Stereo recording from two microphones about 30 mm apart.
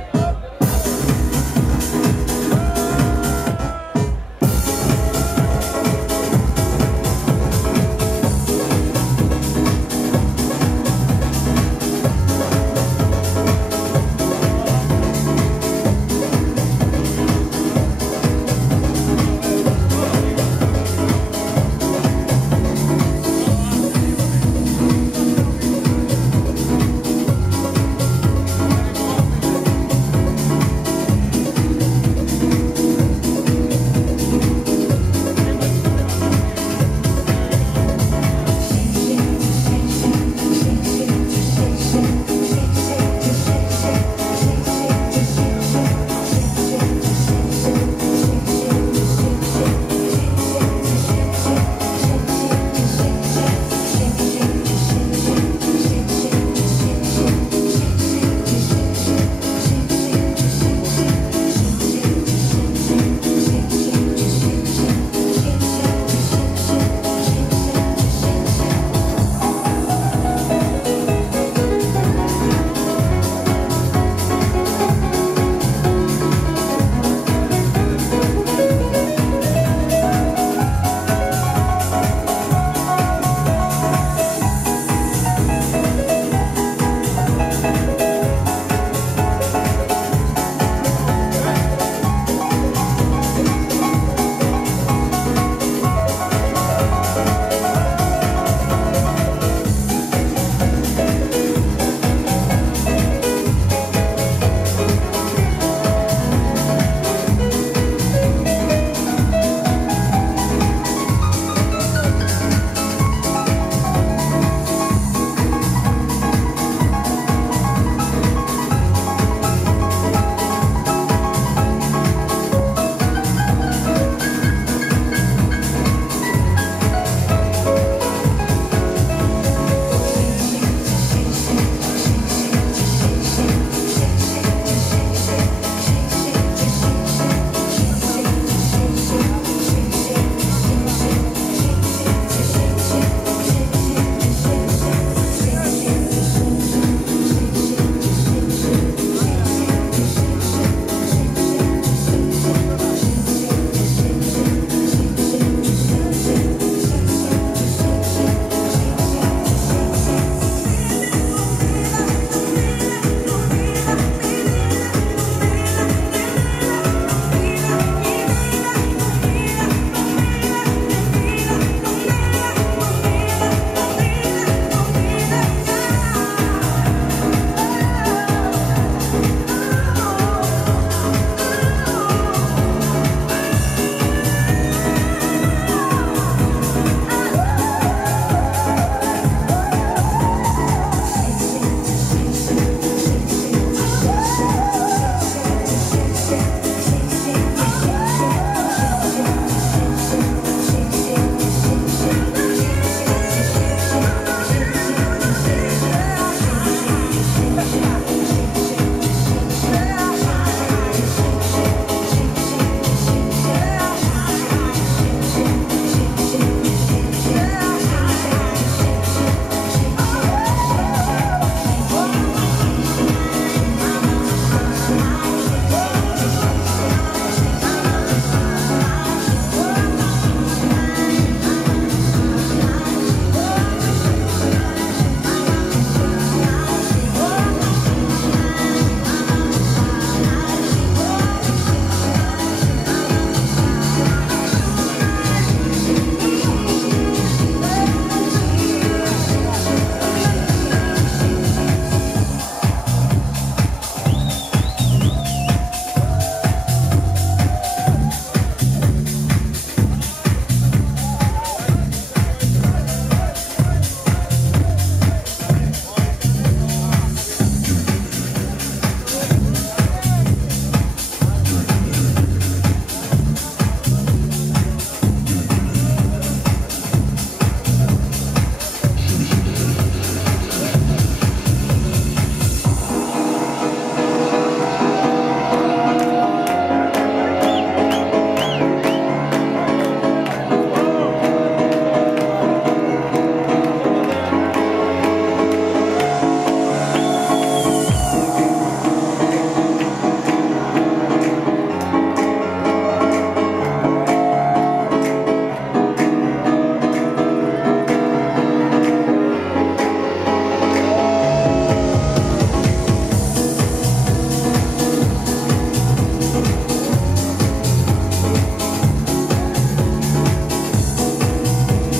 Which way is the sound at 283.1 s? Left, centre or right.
Centre.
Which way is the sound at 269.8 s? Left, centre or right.
Centre.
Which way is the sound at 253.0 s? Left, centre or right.
Centre.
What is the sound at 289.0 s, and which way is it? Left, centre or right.
Music, right.